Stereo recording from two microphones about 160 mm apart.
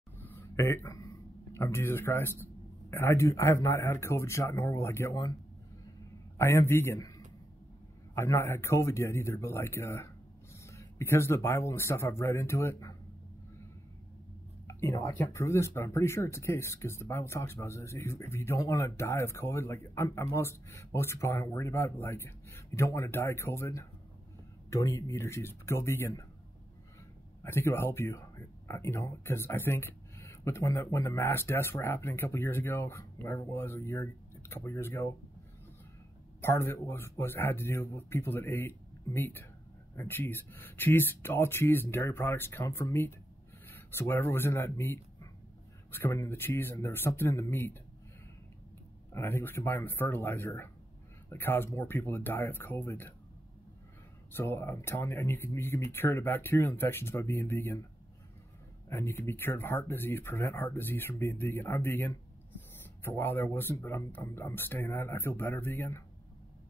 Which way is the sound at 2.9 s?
15° left (ahead or behind).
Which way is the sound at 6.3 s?
15° left (ahead or behind).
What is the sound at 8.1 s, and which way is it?
Speech, 15° left (ahead or behind).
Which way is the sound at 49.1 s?
15° left (ahead or behind).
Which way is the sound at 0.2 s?
15° left (ahead or behind).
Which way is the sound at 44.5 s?
15° left (ahead or behind).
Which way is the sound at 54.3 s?
15° left (ahead or behind).